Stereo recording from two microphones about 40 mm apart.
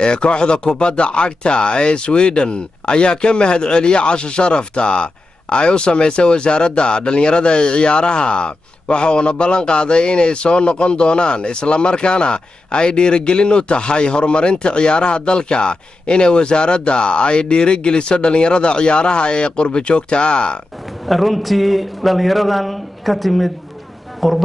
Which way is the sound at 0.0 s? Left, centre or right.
Left.